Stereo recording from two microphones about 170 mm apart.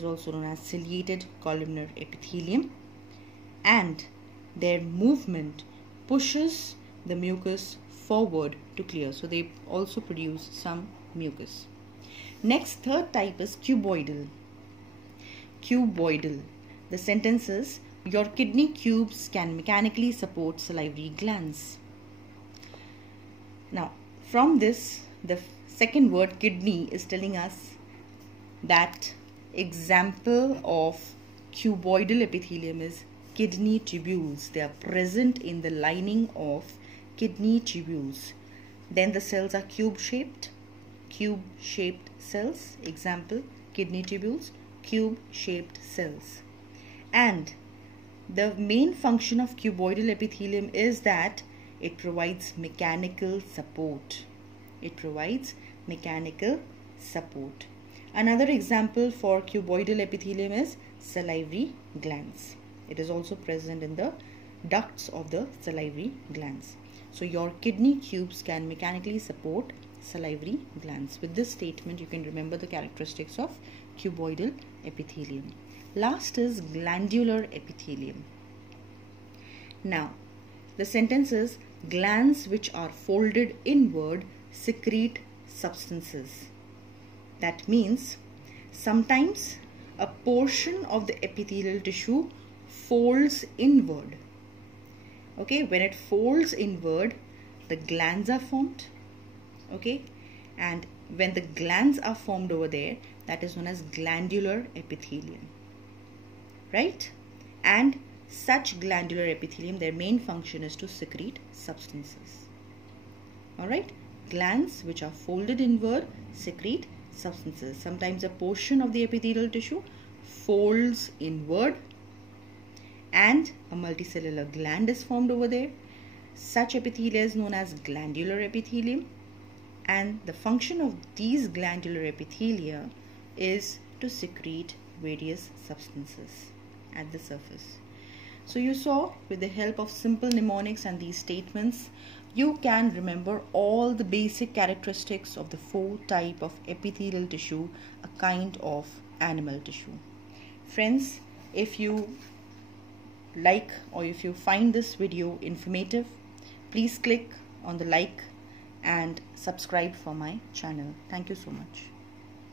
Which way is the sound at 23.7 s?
35° right (ahead or behind).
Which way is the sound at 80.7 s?
40° right (ahead or behind).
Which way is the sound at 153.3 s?
30° right (ahead or behind).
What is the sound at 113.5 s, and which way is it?
A woman's voice, 40° right (ahead or behind).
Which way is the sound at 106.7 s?
40° right (ahead or behind).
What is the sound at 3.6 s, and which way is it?
Speech, 35° right (ahead or behind).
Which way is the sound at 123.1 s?
40° right (ahead or behind).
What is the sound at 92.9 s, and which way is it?
A woman's voice, 40° right (ahead or behind).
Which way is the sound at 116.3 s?
40° right (ahead or behind).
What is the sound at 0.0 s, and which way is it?
Speech, 35° right (ahead or behind).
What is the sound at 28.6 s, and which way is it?
Speech, 35° right (ahead or behind).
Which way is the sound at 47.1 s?
40° right (ahead or behind).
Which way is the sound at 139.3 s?
40° right (ahead or behind).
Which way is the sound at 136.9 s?
45° right (ahead or behind).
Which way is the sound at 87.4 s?
40° right (ahead or behind).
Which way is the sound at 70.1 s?
35° right (ahead or behind).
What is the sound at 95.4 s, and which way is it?
A woman's voice, 45° right (ahead or behind).